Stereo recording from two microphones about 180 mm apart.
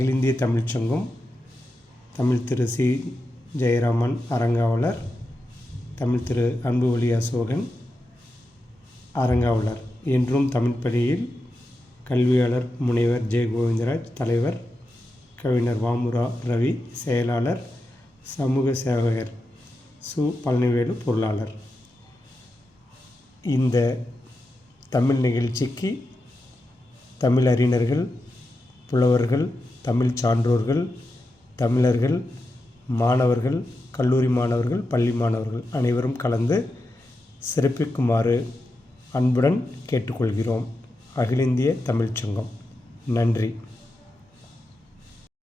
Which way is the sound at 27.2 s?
15° left (ahead or behind).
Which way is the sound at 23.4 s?
15° left (ahead or behind).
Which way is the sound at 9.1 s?
10° left (ahead or behind).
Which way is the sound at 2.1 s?
10° left (ahead or behind).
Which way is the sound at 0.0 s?
15° left (ahead or behind).